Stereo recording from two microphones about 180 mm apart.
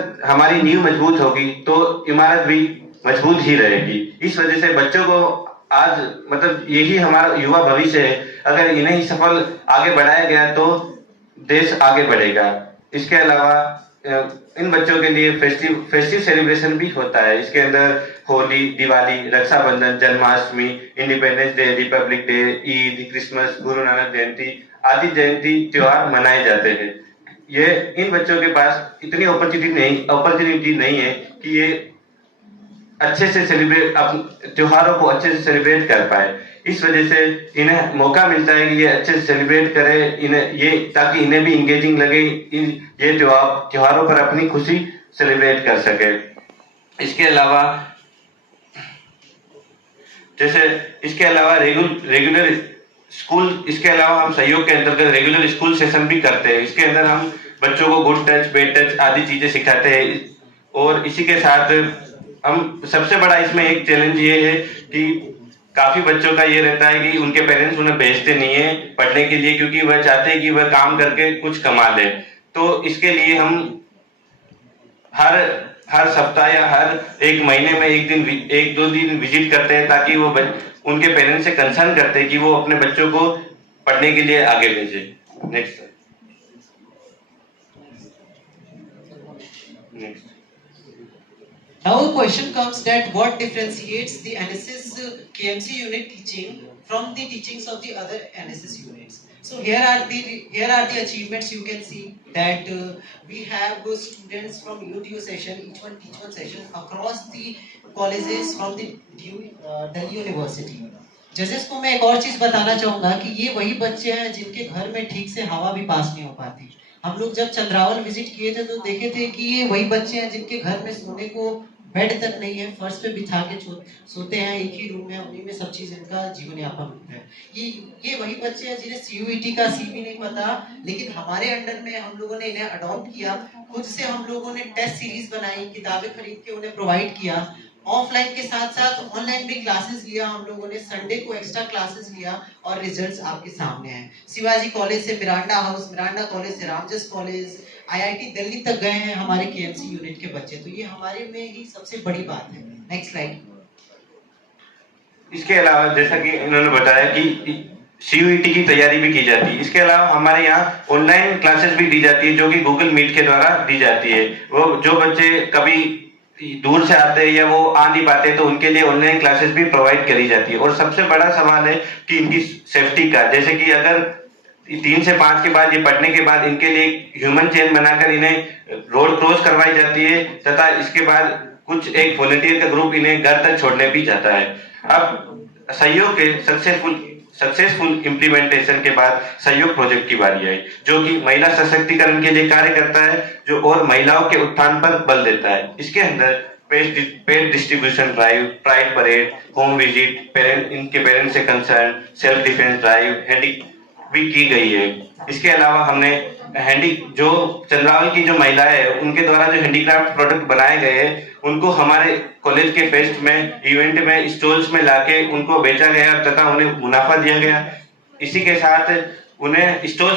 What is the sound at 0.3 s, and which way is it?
A man's voice, 65° left (ahead or behind).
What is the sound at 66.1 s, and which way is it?
A man's voice, 50° left (ahead or behind).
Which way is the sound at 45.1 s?
60° left (ahead or behind).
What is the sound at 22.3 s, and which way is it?
Speech, 65° left (ahead or behind).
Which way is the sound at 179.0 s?
55° left (ahead or behind).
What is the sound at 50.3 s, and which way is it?
A man's voice, 55° left (ahead or behind).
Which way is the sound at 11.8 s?
60° left (ahead or behind).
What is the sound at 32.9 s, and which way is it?
Speech, 65° left (ahead or behind).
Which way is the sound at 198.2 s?
55° left (ahead or behind).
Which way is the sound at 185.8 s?
55° left (ahead or behind).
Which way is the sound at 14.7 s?
60° left (ahead or behind).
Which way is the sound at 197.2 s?
55° left (ahead or behind).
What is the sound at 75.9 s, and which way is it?
A man's voice, 55° left (ahead or behind).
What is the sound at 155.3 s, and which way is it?
A man's voice, 55° left (ahead or behind).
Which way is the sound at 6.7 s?
65° left (ahead or behind).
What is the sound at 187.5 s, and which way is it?
A man's voice, 55° left (ahead or behind).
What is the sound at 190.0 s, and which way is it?
A man's voice, 55° left (ahead or behind).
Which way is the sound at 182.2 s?
55° left (ahead or behind).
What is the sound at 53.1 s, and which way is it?
A man's voice, 55° left (ahead or behind).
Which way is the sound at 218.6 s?
50° left (ahead or behind).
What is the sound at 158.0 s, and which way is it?
A man's voice, 55° left (ahead or behind).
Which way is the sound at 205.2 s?
55° left (ahead or behind).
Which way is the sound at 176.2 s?
55° left (ahead or behind).